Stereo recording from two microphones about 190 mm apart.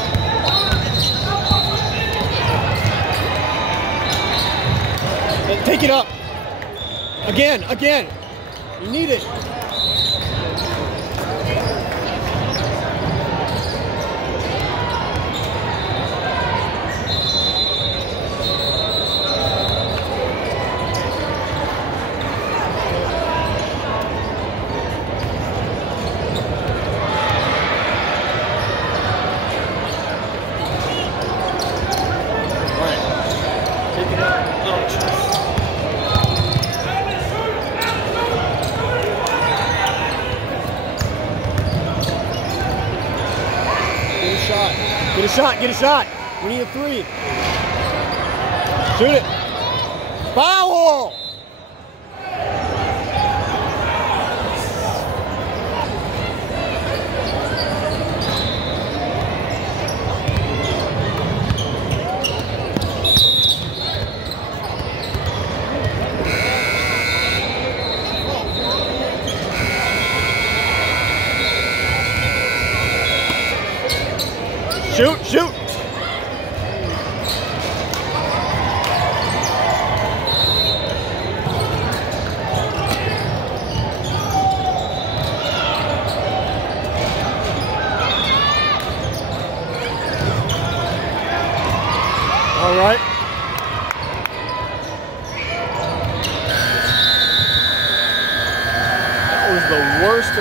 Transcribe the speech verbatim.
Take it up. Again, again. You need it. All right. Take it up. Oh, Get a shot, get a shot. We need a three. Shoot it. Foul! Shoot, shoot! All right. That was the worst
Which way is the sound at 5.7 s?
30° right (ahead or behind).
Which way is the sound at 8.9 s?
20° right (ahead or behind).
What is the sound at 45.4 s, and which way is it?
Speech, 15° right (ahead or behind).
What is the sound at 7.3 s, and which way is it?
Speech, 35° right (ahead or behind).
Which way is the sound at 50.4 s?
30° right (ahead or behind).